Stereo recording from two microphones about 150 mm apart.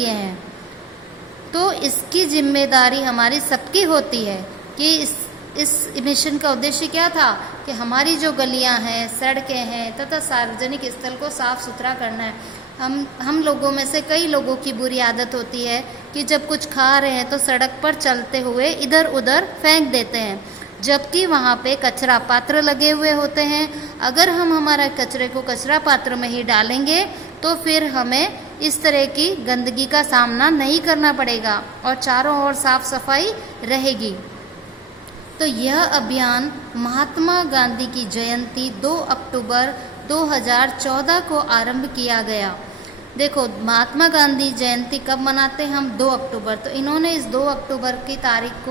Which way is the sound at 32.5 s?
25° right (ahead or behind).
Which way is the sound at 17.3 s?
30° right (ahead or behind).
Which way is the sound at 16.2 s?
25° right (ahead or behind).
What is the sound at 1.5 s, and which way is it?
A woman's voice, 30° right (ahead or behind).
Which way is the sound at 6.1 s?
30° right (ahead or behind).